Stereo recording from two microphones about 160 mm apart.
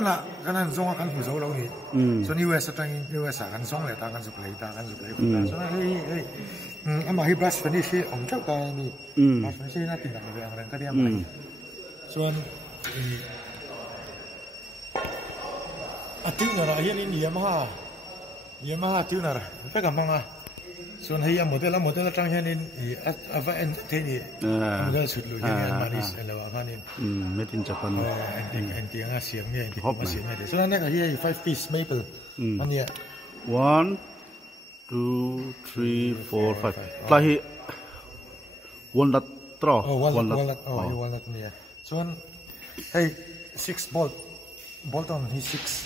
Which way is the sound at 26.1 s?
90° left.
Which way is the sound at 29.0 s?
90° left.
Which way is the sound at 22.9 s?
90° left.